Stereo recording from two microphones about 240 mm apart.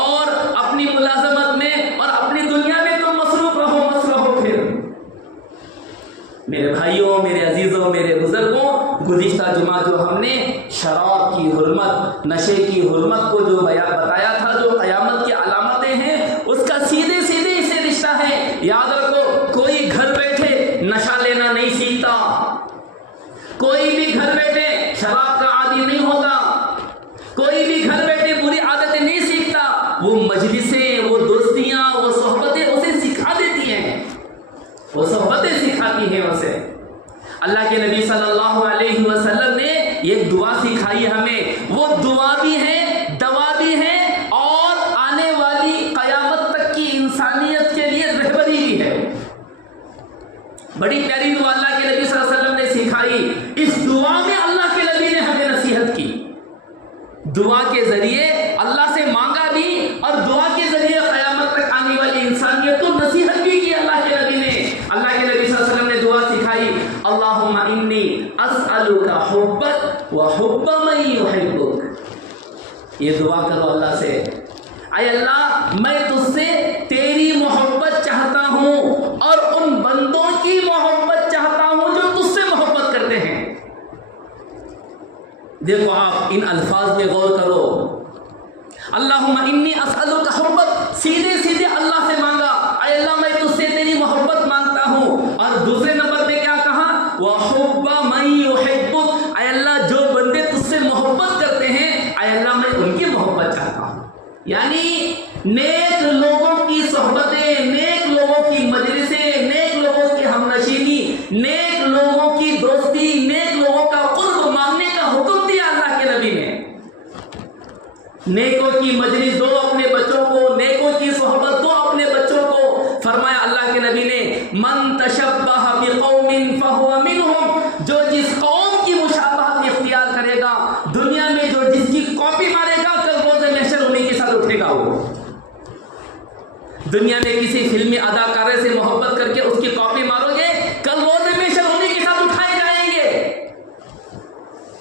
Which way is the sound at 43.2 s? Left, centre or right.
Right.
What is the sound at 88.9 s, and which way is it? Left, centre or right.
A man's voice, right.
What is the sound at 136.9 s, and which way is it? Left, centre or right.
A man's voice, right.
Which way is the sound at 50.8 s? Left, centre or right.
Right.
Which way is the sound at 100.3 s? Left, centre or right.
Right.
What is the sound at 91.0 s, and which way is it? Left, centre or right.
A man's voice, right.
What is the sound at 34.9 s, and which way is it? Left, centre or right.
A man's voice, right.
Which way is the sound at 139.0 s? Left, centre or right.
Right.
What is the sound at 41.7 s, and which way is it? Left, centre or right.
Speech, right.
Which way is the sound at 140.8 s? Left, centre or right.
Right.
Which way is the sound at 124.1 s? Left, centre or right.
Right.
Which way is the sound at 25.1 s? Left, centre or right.
Right.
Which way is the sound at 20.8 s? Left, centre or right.
Right.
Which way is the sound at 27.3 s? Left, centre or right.
Right.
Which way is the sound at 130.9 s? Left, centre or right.
Right.